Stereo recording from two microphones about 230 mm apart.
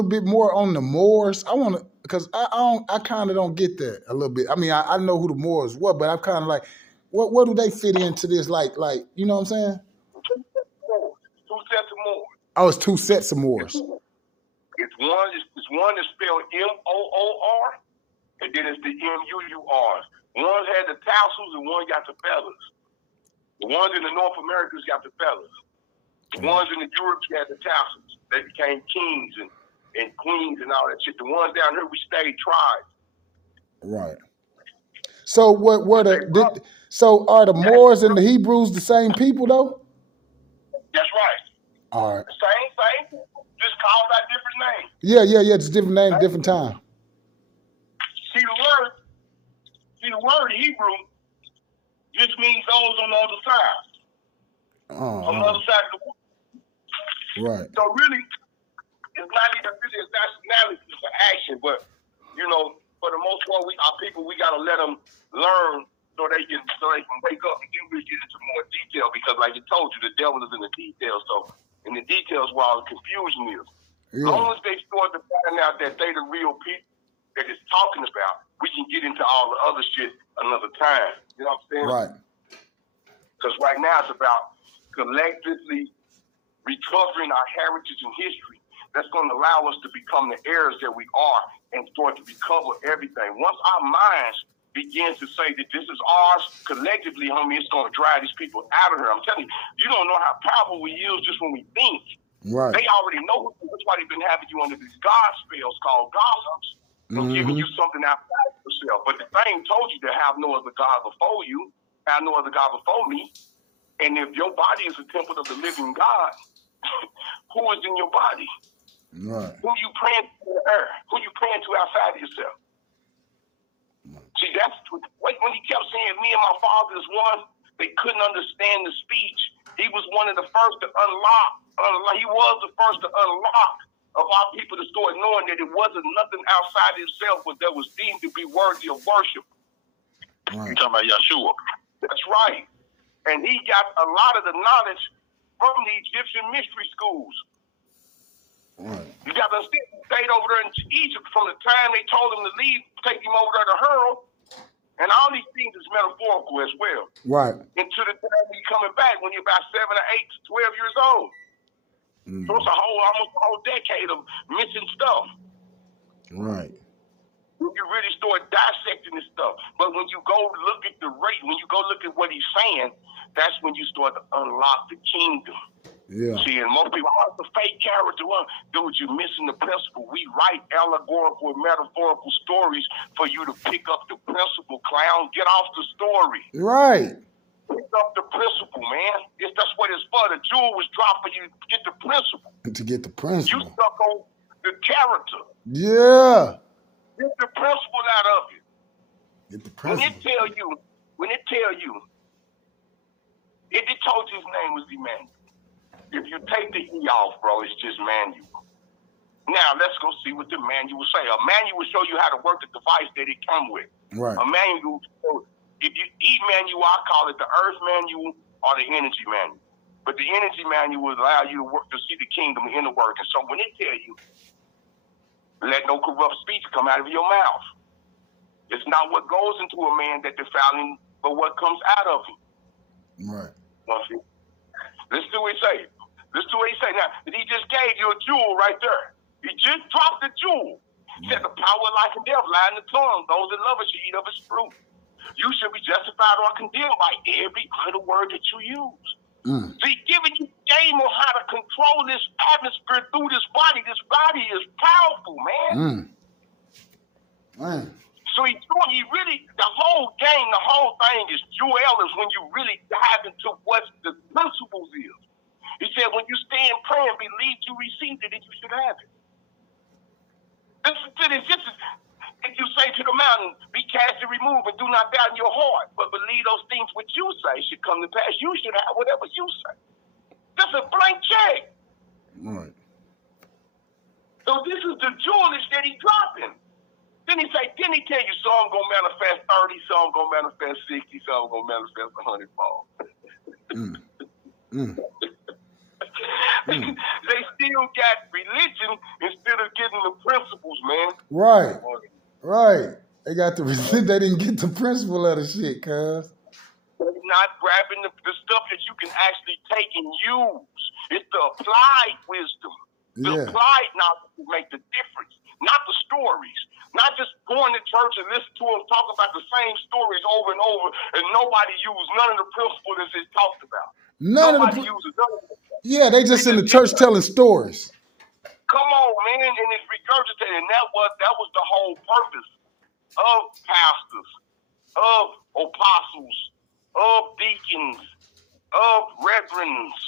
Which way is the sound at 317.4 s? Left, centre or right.
Left.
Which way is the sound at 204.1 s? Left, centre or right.
Left.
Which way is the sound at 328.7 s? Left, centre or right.
Left.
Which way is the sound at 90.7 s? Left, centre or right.
Left.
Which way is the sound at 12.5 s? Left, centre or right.
Centre.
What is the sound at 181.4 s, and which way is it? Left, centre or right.
Speech, left.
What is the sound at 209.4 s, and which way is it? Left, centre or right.
Speech, left.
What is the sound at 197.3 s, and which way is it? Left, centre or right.
Speech, left.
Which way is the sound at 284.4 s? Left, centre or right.
Left.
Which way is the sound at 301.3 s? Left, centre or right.
Right.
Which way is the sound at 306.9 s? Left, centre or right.
Left.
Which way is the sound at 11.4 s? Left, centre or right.
Left.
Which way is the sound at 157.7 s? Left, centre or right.
Left.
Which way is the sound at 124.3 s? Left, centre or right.
Left.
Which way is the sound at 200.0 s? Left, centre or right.
Left.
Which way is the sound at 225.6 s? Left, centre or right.
Left.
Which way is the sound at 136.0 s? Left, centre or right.
Left.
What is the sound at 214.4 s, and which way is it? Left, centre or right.
Speech, left.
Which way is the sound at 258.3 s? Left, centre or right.
Left.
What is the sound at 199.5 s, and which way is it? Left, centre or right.
Speech, centre.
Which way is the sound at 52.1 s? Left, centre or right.
Left.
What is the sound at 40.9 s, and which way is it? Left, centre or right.
A man's voice, left.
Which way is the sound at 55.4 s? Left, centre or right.
Left.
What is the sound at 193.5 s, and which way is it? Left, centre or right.
Speech, left.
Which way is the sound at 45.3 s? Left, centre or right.
Centre.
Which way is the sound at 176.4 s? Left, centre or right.
Left.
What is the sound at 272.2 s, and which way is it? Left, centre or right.
A man's voice, left.